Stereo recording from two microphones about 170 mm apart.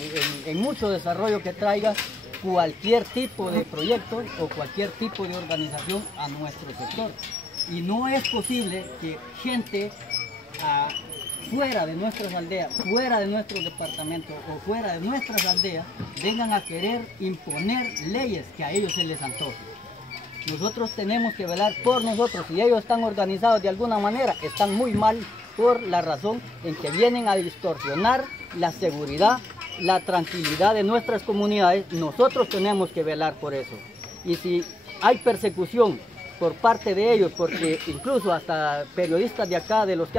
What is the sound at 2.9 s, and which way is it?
Speech, 5° left (ahead or behind).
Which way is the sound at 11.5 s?
60° left (ahead or behind).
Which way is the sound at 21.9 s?
10° left (ahead or behind).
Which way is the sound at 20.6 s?
40° left (ahead or behind).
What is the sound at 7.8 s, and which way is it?
Speech, 50° left (ahead or behind).